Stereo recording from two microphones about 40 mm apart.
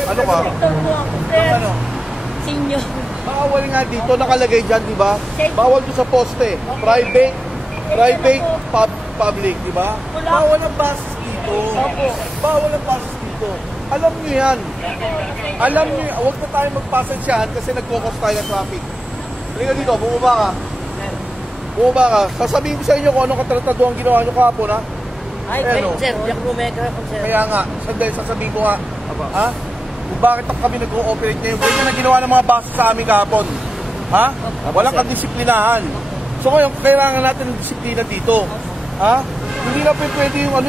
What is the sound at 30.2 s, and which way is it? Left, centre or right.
Speech, right.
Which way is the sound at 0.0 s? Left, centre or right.
Centre.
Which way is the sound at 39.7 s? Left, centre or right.
Right.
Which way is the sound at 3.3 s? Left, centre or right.
Right.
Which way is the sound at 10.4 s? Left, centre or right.
Right.